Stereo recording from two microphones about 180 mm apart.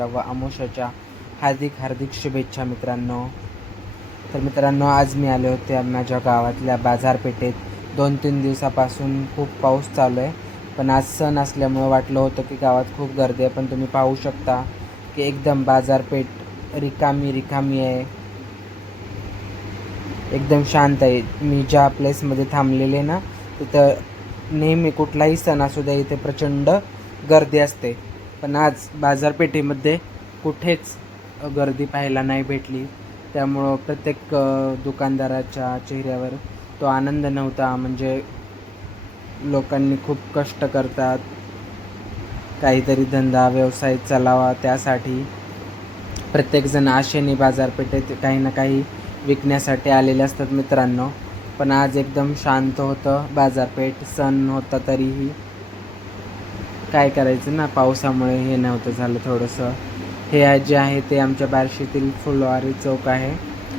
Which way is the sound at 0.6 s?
15° left (ahead or behind).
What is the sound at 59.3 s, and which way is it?
Speech, 15° left (ahead or behind).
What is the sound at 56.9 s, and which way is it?
Speech, 10° left (ahead or behind).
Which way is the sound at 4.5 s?
15° left (ahead or behind).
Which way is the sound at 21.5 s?
15° left (ahead or behind).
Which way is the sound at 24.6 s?
15° left (ahead or behind).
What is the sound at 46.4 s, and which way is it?
Speech, 15° left (ahead or behind).